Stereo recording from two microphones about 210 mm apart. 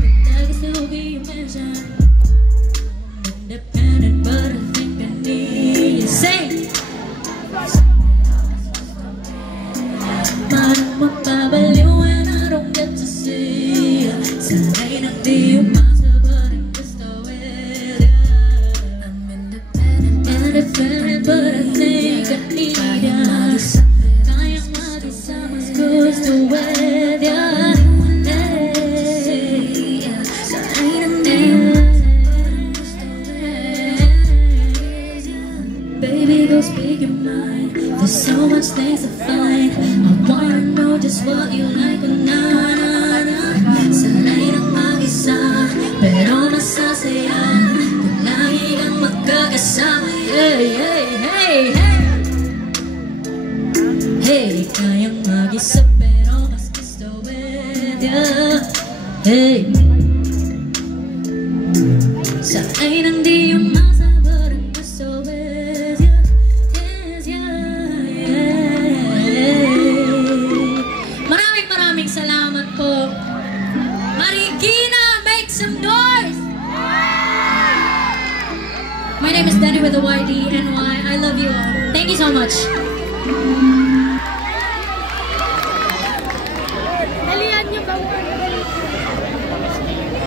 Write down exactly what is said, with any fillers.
I can still be a measure. Independent, but I think I need you. Say 말은 못 봐버려 when I don't get to see you. 사랑이 난 띄우면서 but I'm just the way I'm independent, independent, but I think I need you. Kayang mag-isama gusto with you. Baby, go speak your mind. There's so much things to find. I wanna know just what you like. Nah, nah, nah. Sanay nang mag-isa, pero masasaya kung lagi kang magkakasama. Hey, hey, hey, hey. Hey, kayang mag-isa pero mas gusto with ya. Hey, sanay nang di umasa but ang gusto with ya. Salamat po. Marikina, make some noise! My name is Danny with the Y D N Y. I love you all. Thank you so much. Dalian niyo ba?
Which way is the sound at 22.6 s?
25° right (ahead or behind).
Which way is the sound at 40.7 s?
25° right (ahead or behind).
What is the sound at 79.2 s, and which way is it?
Music, 25° right (ahead or behind).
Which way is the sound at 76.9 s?
55° left (ahead or behind).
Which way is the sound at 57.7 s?
25° right (ahead or behind).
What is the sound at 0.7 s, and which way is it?
Music, 25° right (ahead or behind).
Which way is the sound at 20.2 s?
25° right (ahead or behind).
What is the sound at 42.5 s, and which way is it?
Music, 55° right (ahead or behind).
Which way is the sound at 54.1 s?
20° right (ahead or behind).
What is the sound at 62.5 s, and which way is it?
Music, 25° right (ahead or behind).